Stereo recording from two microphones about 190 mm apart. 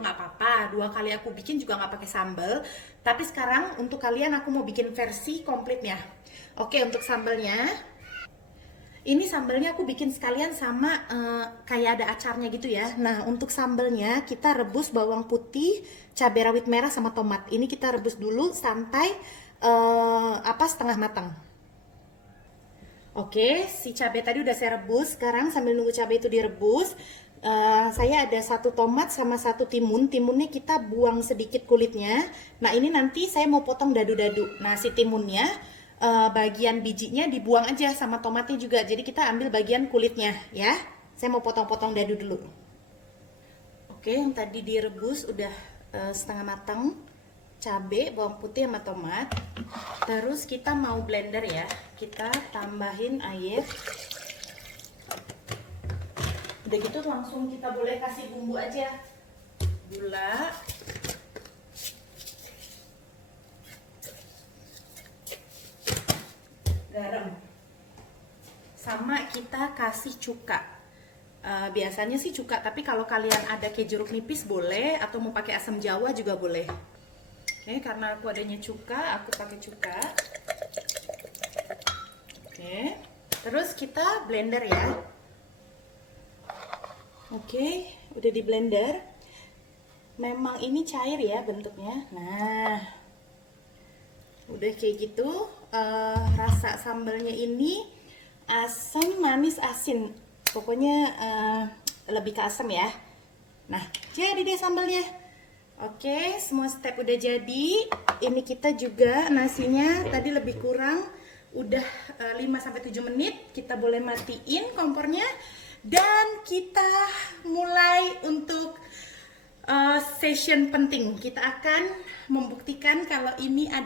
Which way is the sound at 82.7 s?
45° left (ahead or behind).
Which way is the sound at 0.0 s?
50° left (ahead or behind).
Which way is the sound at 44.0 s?
50° left (ahead or behind).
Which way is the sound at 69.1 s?
60° left (ahead or behind).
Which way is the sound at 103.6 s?
35° left (ahead or behind).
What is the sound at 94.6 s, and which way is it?
Speech, 45° left (ahead or behind).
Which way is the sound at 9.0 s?
50° left (ahead or behind).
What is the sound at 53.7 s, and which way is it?
Water, centre (ahead or behind).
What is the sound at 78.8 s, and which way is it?
Speech, 50° left (ahead or behind).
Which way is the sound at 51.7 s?
40° left (ahead or behind).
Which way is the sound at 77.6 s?
60° left (ahead or behind).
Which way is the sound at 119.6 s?
60° left (ahead or behind).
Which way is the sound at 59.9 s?
60° left (ahead or behind).